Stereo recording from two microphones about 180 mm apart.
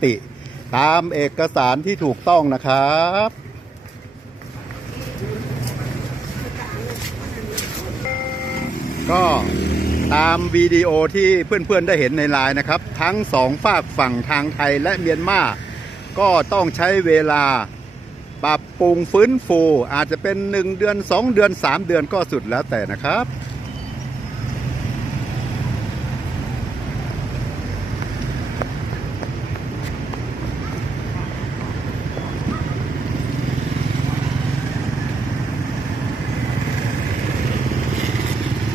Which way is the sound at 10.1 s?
5° left (ahead or behind).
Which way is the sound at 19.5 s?
10° left (ahead or behind).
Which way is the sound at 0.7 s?
5° left (ahead or behind).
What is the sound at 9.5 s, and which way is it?
Vehicle, 70° left (ahead or behind).